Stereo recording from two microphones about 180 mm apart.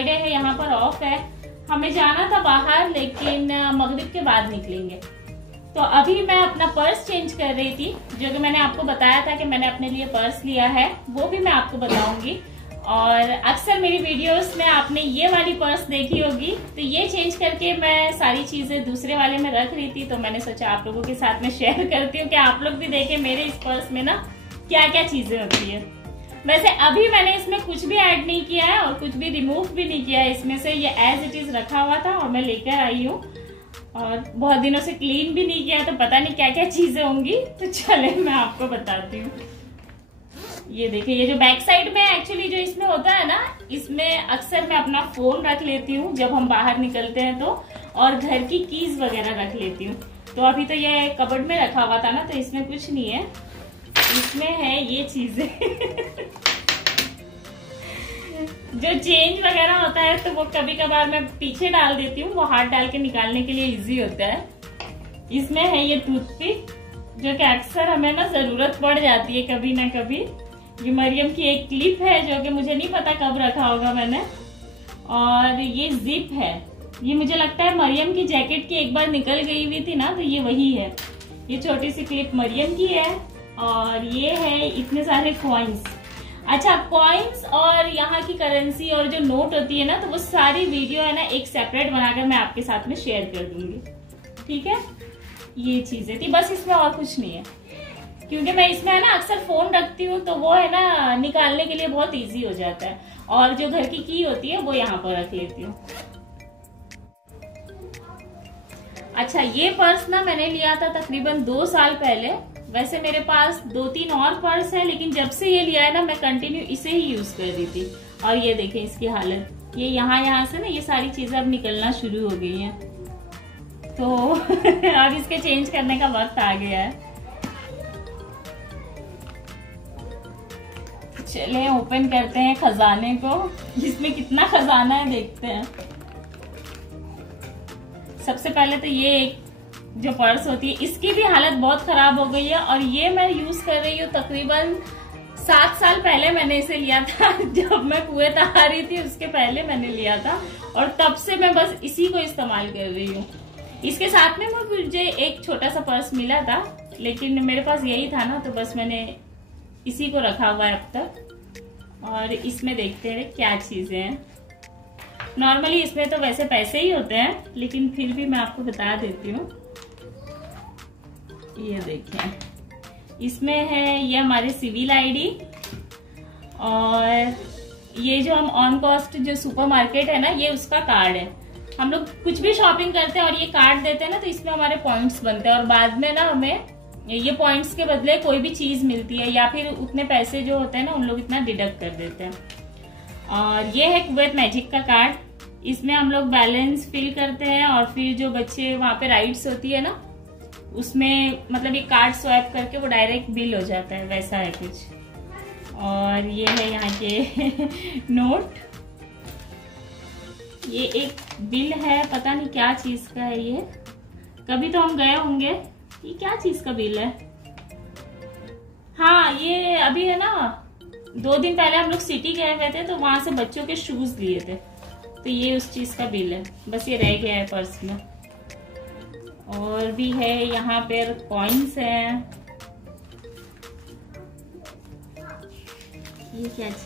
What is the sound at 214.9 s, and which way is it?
A woman's voice, 35° right (ahead or behind).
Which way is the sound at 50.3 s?
45° right (ahead or behind).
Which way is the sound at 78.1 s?
40° right (ahead or behind).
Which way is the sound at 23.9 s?
45° right (ahead or behind).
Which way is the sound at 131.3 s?
40° right (ahead or behind).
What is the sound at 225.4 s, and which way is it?
A woman's voice, 40° right (ahead or behind).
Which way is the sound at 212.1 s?
35° right (ahead or behind).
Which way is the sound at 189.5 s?
45° right (ahead or behind).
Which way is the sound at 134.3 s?
40° right (ahead or behind).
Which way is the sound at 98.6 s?
40° right (ahead or behind).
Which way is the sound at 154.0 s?
45° right (ahead or behind).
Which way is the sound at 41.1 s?
45° right (ahead or behind).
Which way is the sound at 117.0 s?
Centre (ahead or behind).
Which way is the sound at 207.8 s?
40° right (ahead or behind).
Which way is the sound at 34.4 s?
45° right (ahead or behind).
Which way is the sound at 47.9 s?
40° right (ahead or behind).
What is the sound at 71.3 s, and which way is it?
A woman's voice, 40° right (ahead or behind).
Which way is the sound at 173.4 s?
40° right (ahead or behind).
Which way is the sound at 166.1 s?
45° right (ahead or behind).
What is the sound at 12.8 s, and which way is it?
A woman's voice, 45° right (ahead or behind).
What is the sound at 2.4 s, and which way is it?
A woman's voice, 45° right (ahead or behind).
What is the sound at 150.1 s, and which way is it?
A woman's voice, centre (ahead or behind).